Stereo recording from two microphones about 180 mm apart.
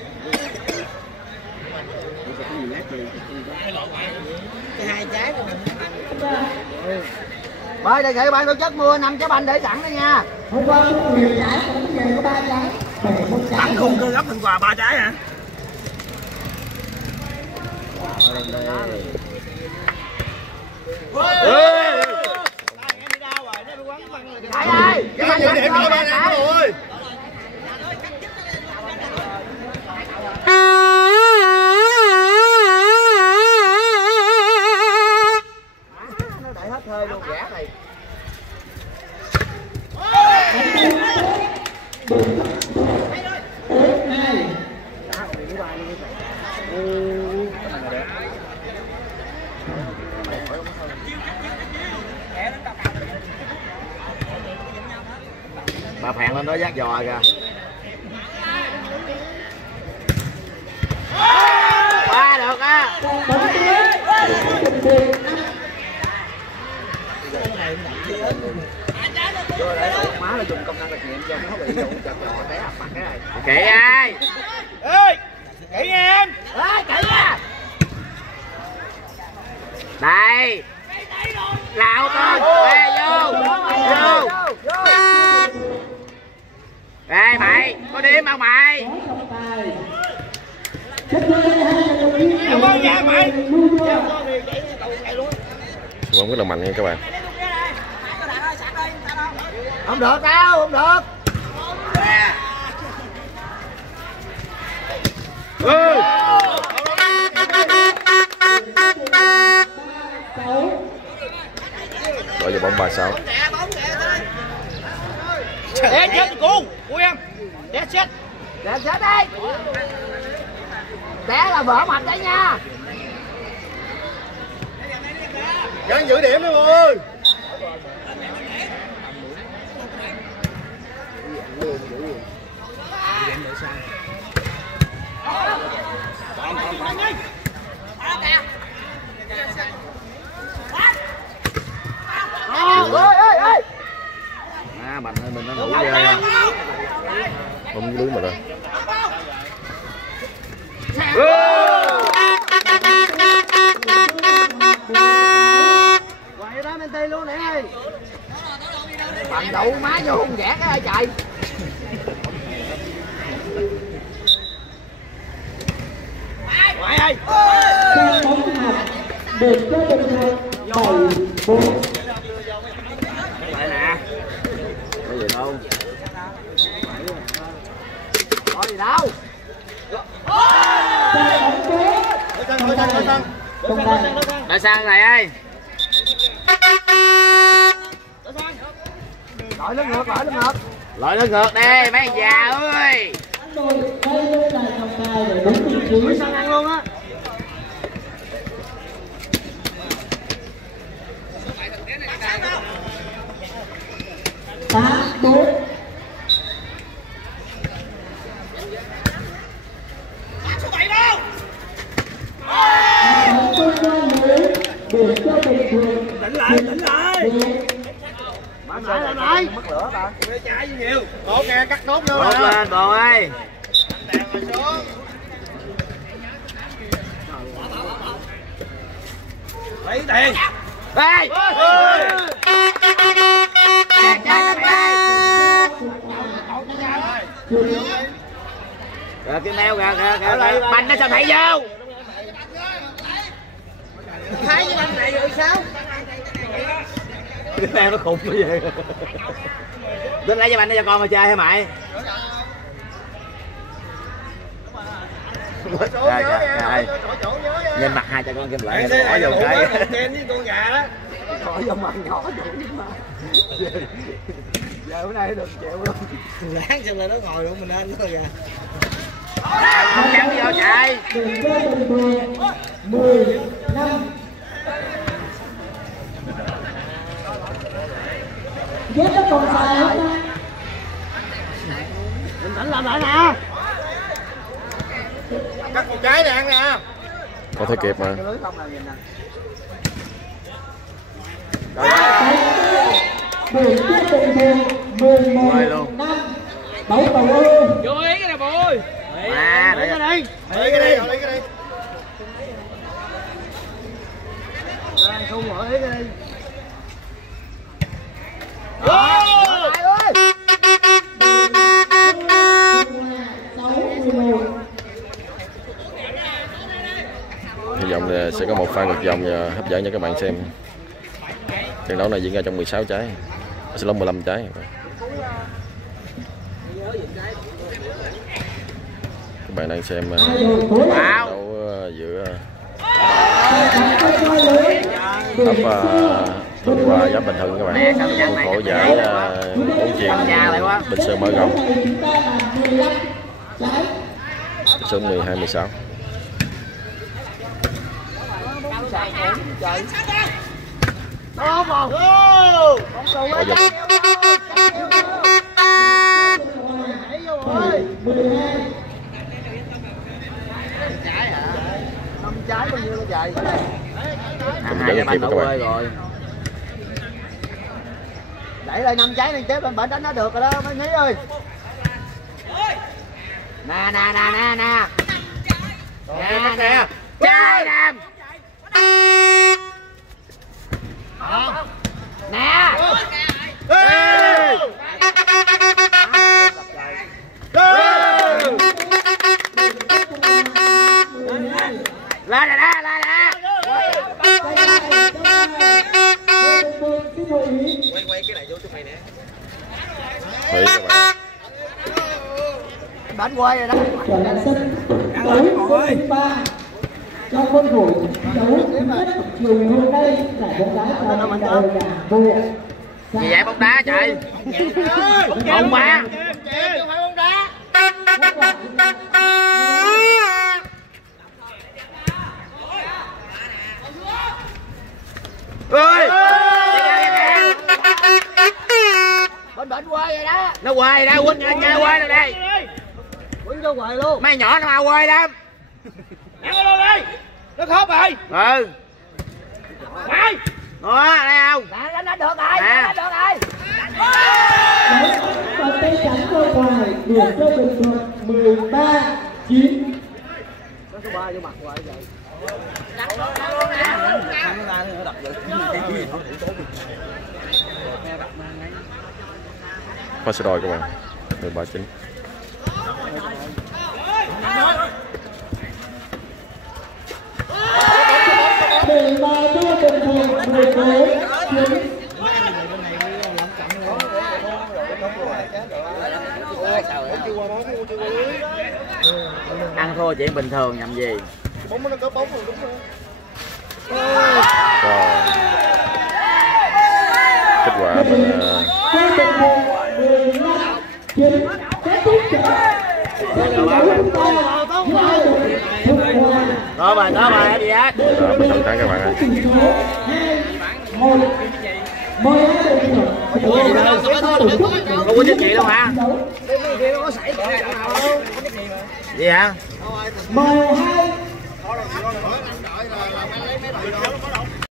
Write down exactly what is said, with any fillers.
Hai trái rồi. Bởi đề nghị ban tổ chức mua năm trái banh để sẵn đây nha. Hôm qua nhiều trái cũng về có ba trái. Tặng khung cơ gấp phần quà ba trái hả? Thầy ơi, cái banh điểm điểm ba trái rồi. Hơi luôn gã này. Bà phèn lên đó giác giò kìa. Qua được á. Vô đây má là dùng công năng đặc nhiệm cho nó bị dụng chật lò té mặt cái này. Kệ ai? Ê! Kệ em. Ê, kệ nha. Đây. Lao tên. Ê vô. Vô. Ê mày, có đêm không mày? Cảm ơn nha mày. Bóng rất là mạnh nha các bạn. Không được đâu, không được. Ừ. Gọi về bóng ba sáu. Để chết cô, cô em. Để chết. Để chết đi. Để là vỡ mặt đấy nha. Gắn giữ điểm đi mọi ơi. À, mạnh hơn mình nó đủ ghê. Không đứng mà rồi. Quay đó Menti luôn nè ơi. Bạn đậu má vô không rẻ cái ơi chạy. Quay ơi. Được cho bình thường bảy bốn. Vậy nè. Có gì đâu. Có gì đâu. Đợi sang này ơi. Lợi nó ngược, lợi nó ngược. Lợi nó ngược đi mấy già ơi. Mới sang ăn luôn á. Tám bốn. Số bảy đâu? Tỉnh lại, tỉnh lại. Bạn lại lại lại. Mất lửa ta. Chạy gì nhiều. Tốt nghe cắt cốt nữa. Tốt lên đồ ơi. Đèn rồi xuống. Lấy tiền. Ê. Chạy chạy kìa cái mèo kìa kìa kìa banh nó sao thảy vô thấy cái banh này rồi sao cái mèo nó khùng cái gì tính lấy cái banh nó cho con mà chơi hả mày trời trời nhìn mặt hai cha con kim lại bỏ vô cái con gà đó bỏ vô mặt nhỏ vậy mà giờ bữa nay đừng chịu luôn láng xem là nó ngồi luôn mình lên thôi kìa không kéo vô chạy mười năm Ghép nó còn xài không ta? Mình đánh làm lại nè. Cắt một trái này ăn nè. Có thể kịp mà. mười chín bình thường, mười một năm, bảy bầu ơi. Vô ý cái này bồ ơi. À, để cái đi. Để cái đi, để cái đi. Đây, không mở cái đi. Hy vọng là sẽ có một pha ngược dòng hấp dẫn cho các bạn xem. Trận đấu này diễn ra trong mười sáu trái, sẽ lông mười lăm trái. Các bạn đang xem trận đấu giữa Thấp Thuận Hòa Giáp Bình Thuận các bạn, khuôn khổ giải bóng chuyền Bình Sơn mở rộng, số mười hai mười sáu. Trái bao nhiêu nó chạy. Mình dẫn kịp các bạn. Rồi. Đẩy lên năm trái liên tiếp bên bển đánh nó được rồi đó mấy Nhí ơi. Nè nè nè nè nè. Nè nè. Trái nè. Nè. Lên nè, lên nè. Quay quay cái này vô trong này nè. Thủy các bạn. Bánh quay rồi đó. Trở lại sân đấu thứ ba cho quân thủ đấu thứ nhất chiều ngày hôm nay giải bóng đá cho mình đời nhà bộ. Gì vậy bóng đá trời? Bóng ba. Chứ không phải bóng đá. Ơi. Bên bệnh quay rồi đó. Nó quay ra quýnh nha, nha quay rồi đây. Quýnh cho quay luôn. Mấy nhỏ nó mau quay lắm. Ăn luôn đi. Nó khóc rồi. Ừ. Quay. Đó, đây không? Đánh đánh được rồi, đánh được rồi. Còn tay trắng cơ hoài, điểm cho Bình Thuận mười ba chín. Nó số ba vô mặt hoài vậy. Pha sẽ đòi các bạn mười ba chín. mười ba đua Bình Thuận mười bốn chín. Ăn thua chuyện bình thường nhầm gì. Bóng nó có bóng rồi đúng không? Rồi. Kết quả mình đó bài đó bài đi á. Mình thắng các bạn ơi. Không có trách nhiệm đâu hả? Gì hả? mười hai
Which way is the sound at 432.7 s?
35° right (ahead or behind).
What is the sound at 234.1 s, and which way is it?
Music, 20° left (ahead or behind).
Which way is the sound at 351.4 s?
5° left (ahead or behind).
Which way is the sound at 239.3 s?
25° left (ahead or behind).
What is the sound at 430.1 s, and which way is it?
A man's voice, 30° left (ahead or behind).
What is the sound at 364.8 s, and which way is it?
Speech, centre (ahead or behind).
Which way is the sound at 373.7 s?
35° left (ahead or behind).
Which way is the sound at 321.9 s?
Centre (ahead or behind).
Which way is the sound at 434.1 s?
20° left (ahead or behind).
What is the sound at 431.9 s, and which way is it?
Speech, 5° left (ahead or behind).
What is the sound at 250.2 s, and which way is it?
A man's voice, 35° left (ahead or behind).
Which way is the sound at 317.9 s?
Centre (ahead or behind).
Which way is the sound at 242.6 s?
60° left (ahead or behind).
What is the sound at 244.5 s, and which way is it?
Speech, 60° left (ahead or behind).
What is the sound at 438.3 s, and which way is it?
Speech, 10° left (ahead or behind).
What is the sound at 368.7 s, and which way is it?
Speech, 35° left (ahead or behind).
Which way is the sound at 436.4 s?
40° left (ahead or behind).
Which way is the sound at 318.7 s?
Centre (ahead or behind).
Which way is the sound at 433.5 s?
5° left (ahead or behind).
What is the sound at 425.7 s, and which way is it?
Run, 15° left (ahead or behind).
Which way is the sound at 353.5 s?
25° left (ahead or behind).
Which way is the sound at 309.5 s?
40° left (ahead or behind).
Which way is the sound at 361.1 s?
60° left (ahead or behind).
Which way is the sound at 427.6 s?
55° left (ahead or behind).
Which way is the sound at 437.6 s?
30° left (ahead or behind).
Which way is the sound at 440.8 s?
15° left (ahead or behind).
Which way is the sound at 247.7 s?
30° left (ahead or behind).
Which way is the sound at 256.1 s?
5° left (ahead or behind).